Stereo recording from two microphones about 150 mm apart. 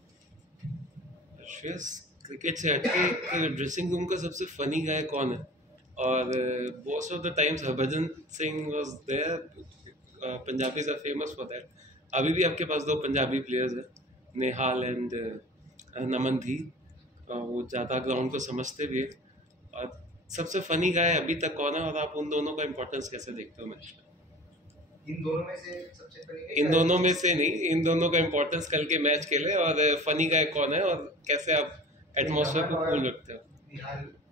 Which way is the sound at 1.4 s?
55° right (ahead or behind).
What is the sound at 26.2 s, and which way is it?
A man's voice, 55° right (ahead or behind).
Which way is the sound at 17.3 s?
55° right (ahead or behind).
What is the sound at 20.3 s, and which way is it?
A man's voice, 55° right (ahead or behind).